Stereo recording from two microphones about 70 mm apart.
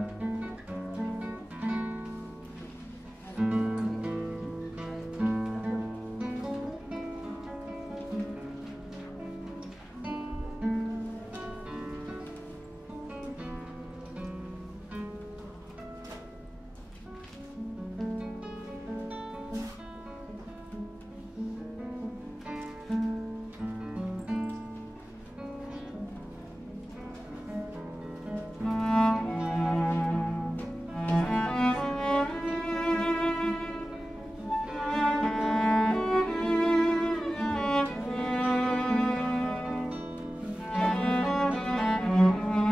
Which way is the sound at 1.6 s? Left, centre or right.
Right.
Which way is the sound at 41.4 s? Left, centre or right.
Centre.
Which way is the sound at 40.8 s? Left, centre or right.
Centre.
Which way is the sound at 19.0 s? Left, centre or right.
Centre.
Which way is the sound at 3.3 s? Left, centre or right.
Centre.